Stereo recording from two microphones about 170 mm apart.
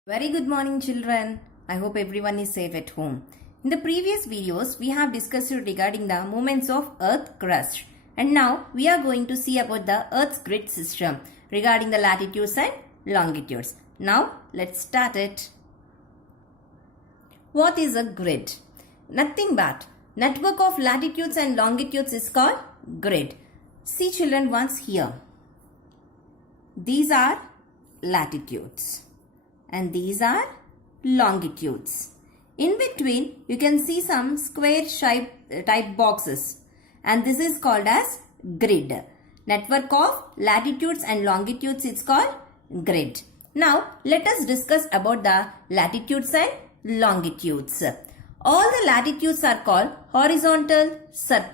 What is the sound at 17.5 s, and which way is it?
A woman's voice, 55° left (ahead or behind).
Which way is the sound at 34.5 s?
60° left (ahead or behind).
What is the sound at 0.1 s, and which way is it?
A woman's voice, 55° left (ahead or behind).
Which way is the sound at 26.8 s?
55° left (ahead or behind).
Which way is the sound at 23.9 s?
55° left (ahead or behind).